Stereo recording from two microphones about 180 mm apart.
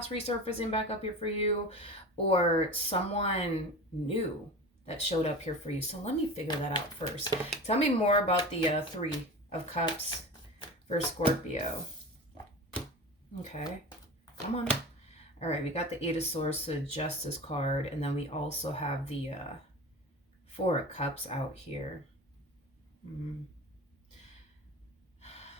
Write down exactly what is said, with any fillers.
resurfacing back up here for you, or someone new that showed up here for you. So let me figure that out first. Tell me more about the uh, Three of Cups for Scorpio. Okay, come on. All right, we got the Eight of Swords, the Justice card, and then we also have the uh, Four of Cups out here. Mm.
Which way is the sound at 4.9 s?
35° left (ahead or behind).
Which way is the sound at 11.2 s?
35° left (ahead or behind).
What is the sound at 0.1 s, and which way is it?
Speech, 35° left (ahead or behind).